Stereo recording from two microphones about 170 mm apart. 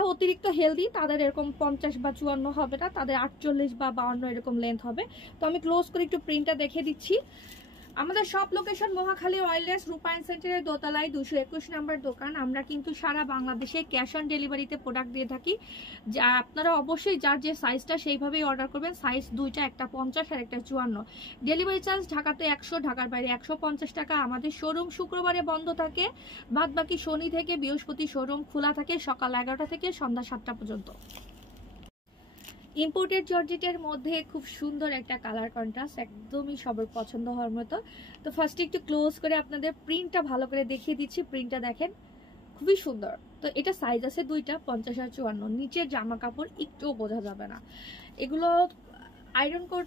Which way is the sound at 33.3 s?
25° left (ahead or behind).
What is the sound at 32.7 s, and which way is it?
A woman's voice, 25° left (ahead or behind).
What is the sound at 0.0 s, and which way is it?
A woman's voice, 30° left (ahead or behind).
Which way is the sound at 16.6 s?
25° left (ahead or behind).